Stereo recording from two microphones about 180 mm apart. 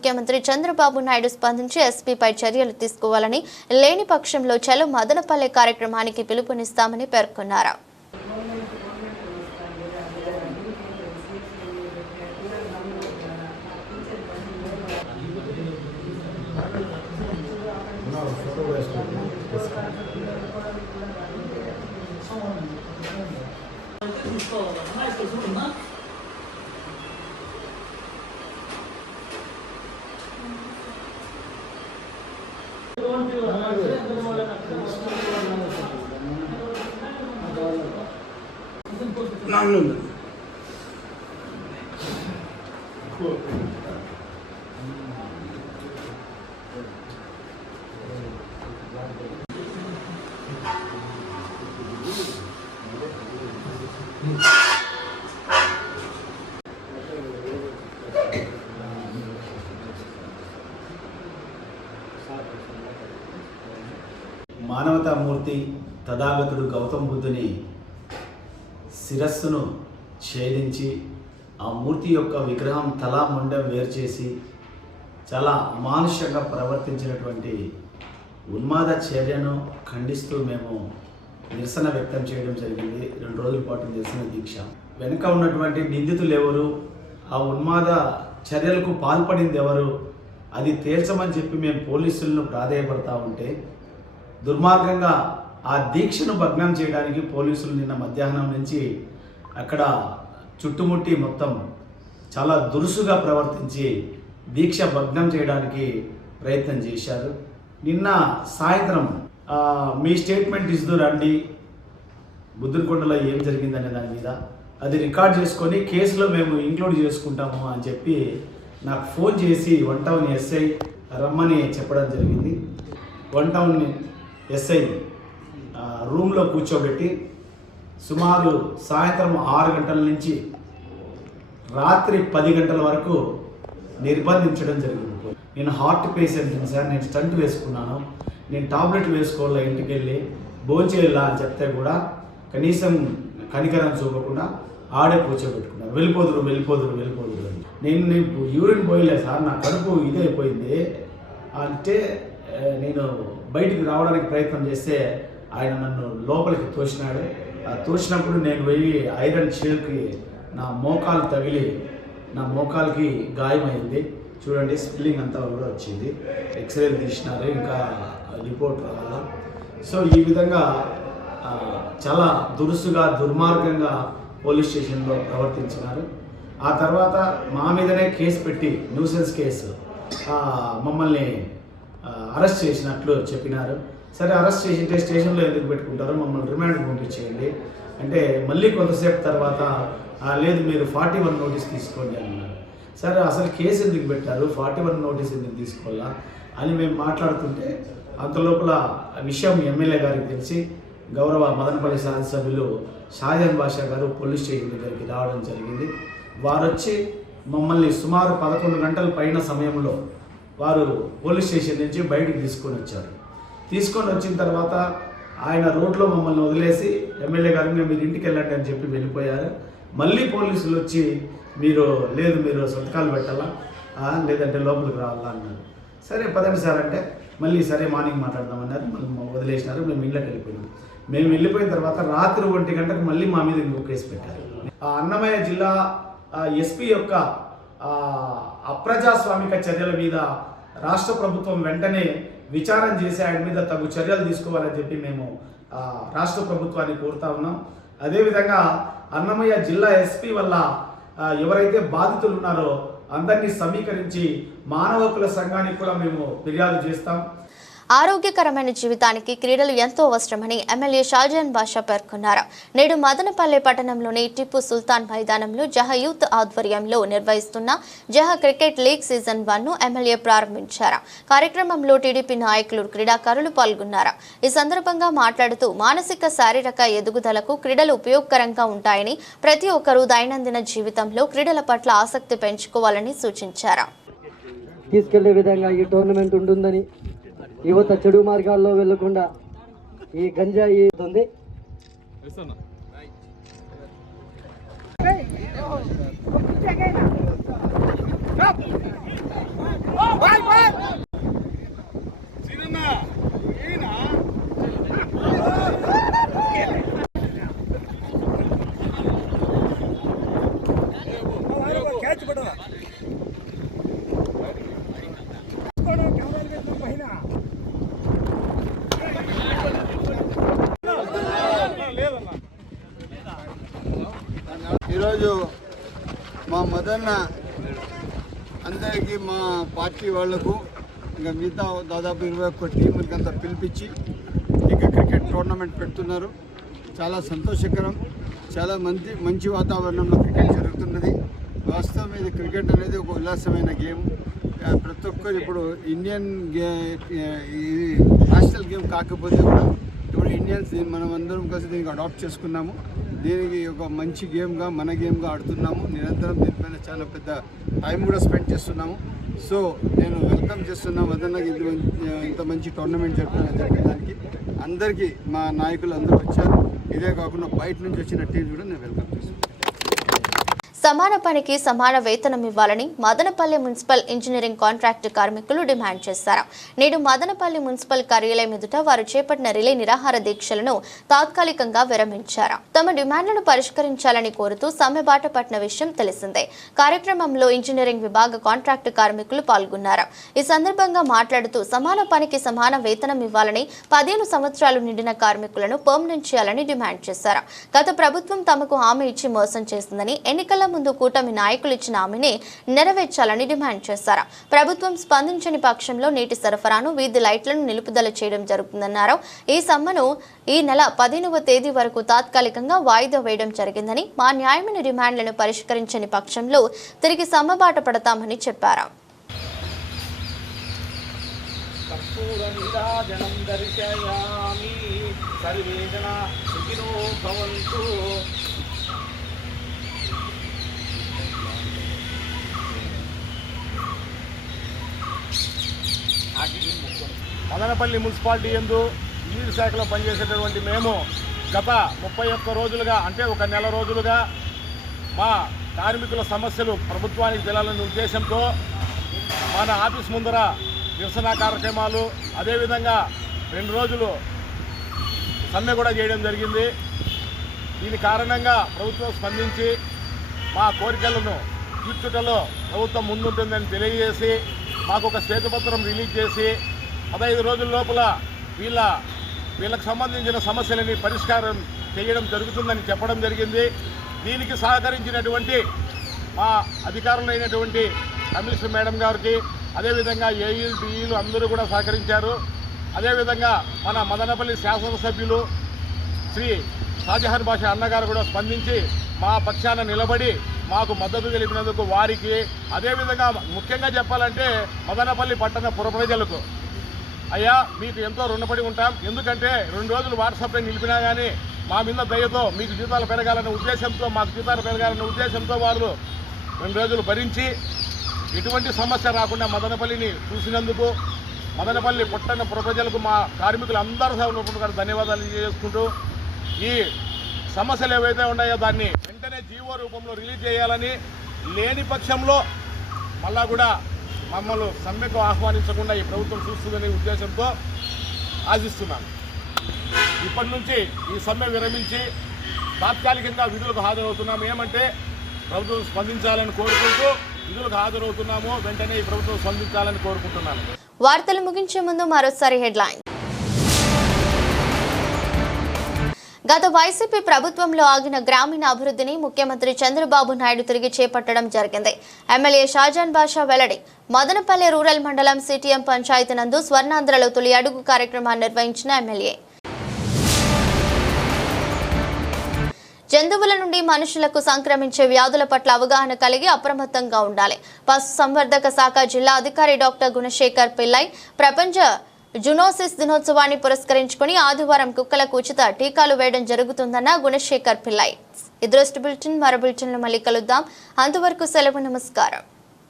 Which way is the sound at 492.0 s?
5° right (ahead or behind).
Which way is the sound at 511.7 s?
5° right (ahead or behind).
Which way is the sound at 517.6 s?
5° right (ahead or behind).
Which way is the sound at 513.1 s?
5° right (ahead or behind).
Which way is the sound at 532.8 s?
25° right (ahead or behind).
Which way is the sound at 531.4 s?
20° right (ahead or behind).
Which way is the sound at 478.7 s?
5° right (ahead or behind).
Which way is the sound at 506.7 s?
5° right (ahead or behind).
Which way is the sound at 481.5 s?
5° right (ahead or behind).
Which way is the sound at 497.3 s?
5° right (ahead or behind).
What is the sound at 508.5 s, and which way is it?
Speech, 5° right (ahead or behind).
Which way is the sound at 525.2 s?
25° right (ahead or behind).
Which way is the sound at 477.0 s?
5° right (ahead or behind).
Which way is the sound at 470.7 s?
5° right (ahead or behind).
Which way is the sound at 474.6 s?
5° right (ahead or behind).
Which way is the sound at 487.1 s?
5° right (ahead or behind).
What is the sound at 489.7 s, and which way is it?
Speech, 5° right (ahead or behind).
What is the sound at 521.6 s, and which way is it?
A man's voice, 25° right (ahead or behind).